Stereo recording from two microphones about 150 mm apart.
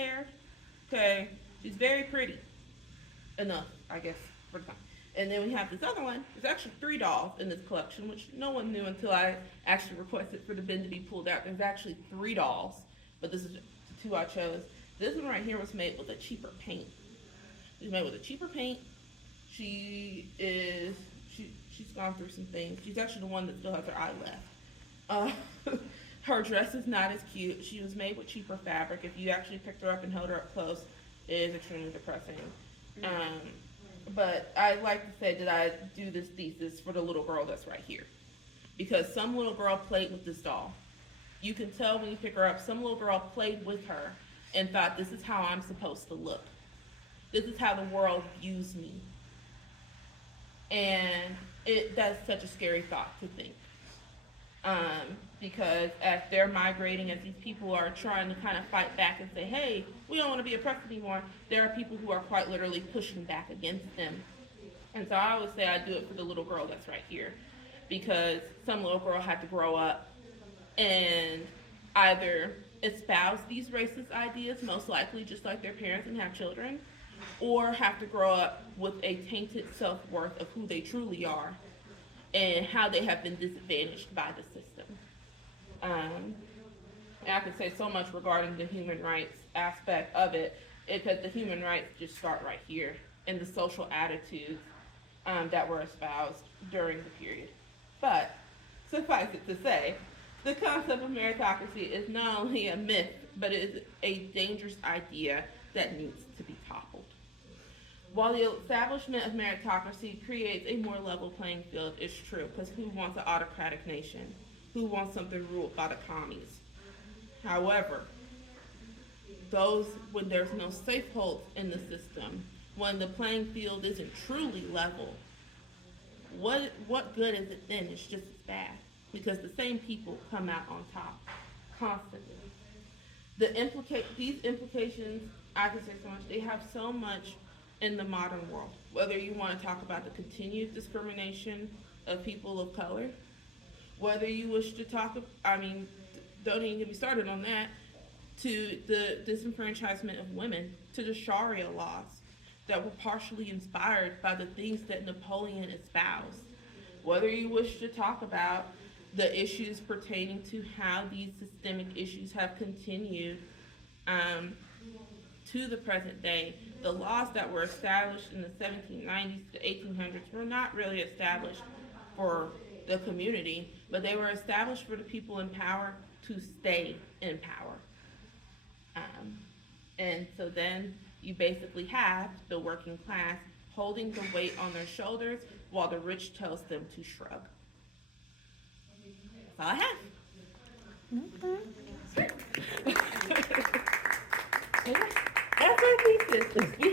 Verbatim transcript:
hair. Okay, she's very pretty. Enough, I guess, for the time. And then we have this other one. There's actually three dolls in this collection, which no one knew until I actually requested for the bin to be pulled out. There's actually three dolls, but this is the two I chose. This one right here was made with a cheaper paint. She's made with a cheaper paint. She is, she, she's gone through some things. She's actually the one that still has her eye left. Uh, her dress is not as cute. She was made with cheaper fabric. If you actually picked her up and held her up close, it is extremely depressing. Um, but I like to say that I do this thesis for the little girl that's right here. Because some little girl played with this doll. You can tell when you pick her up, some little girl played with her and thought, this is how I'm supposed to look. This is how the world views me. And it that's such a scary thought to think. Um, because as they're migrating, as these people are trying to kind of fight back and say, hey, we don't want to be oppressed anymore, there are people who are quite literally pushing back against them. And so I always say I do it for the little girl that's right here. Because some little girl had to grow up and either espouse these racist ideas, most likely just like their parents, and have children, or have to grow up with a tainted self-worth of who they truly are and how they have been disadvantaged by the system. Um, and I could say so much regarding the human rights aspect of it, because the human rights just start right here in the social attitudes um, that were espoused during the period. But suffice it to say, the concept of meritocracy is not only a myth, but it is a dangerous idea that needs to be toppled. While the establishment of meritocracy creates a more level playing field, it's true, because who wants an autocratic nation? Who wants something ruled by the commies? However, those when there's no safe holds in the system, when the playing field isn't truly level, what what good is it then? It's just as bad, because the same people come out on top constantly. The implica- these implications, I can say so much, they have so much in the modern world. Whether you want to talk about the continued discrimination of people of color, whether you wish to talk, I mean, don't even get me started on that, to the disenfranchisement of women, to the Sharia laws that were partially inspired by the things that Napoleon espoused. Whether you wish to talk about the issues pertaining to how these systemic issues have continued um, to the present day, the laws that were established in the seventeen nineties to eighteen hundreds were not really established for the community, but they were established for the people in power to stay in power. Um, and so then you basically have the working class holding the weight on their shoulders while the rich tells them to shrug. That's all I have. Okay. That's our thesis.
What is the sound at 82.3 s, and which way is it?
A woman's voice, 45° left (ahead or behind).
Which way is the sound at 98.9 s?
45° left (ahead or behind).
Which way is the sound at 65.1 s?
50° left (ahead or behind).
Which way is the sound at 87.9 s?
45° left (ahead or behind).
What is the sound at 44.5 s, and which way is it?
A woman's voice, 50° left (ahead or behind).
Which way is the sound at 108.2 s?
45° left (ahead or behind).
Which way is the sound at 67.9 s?
50° left (ahead or behind).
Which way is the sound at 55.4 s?
45° left (ahead or behind).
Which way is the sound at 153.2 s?
45° left (ahead or behind).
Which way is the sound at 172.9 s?
45° left (ahead or behind).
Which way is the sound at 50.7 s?
45° left (ahead or behind).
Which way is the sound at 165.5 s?
45° left (ahead or behind).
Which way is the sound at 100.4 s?
45° left (ahead or behind).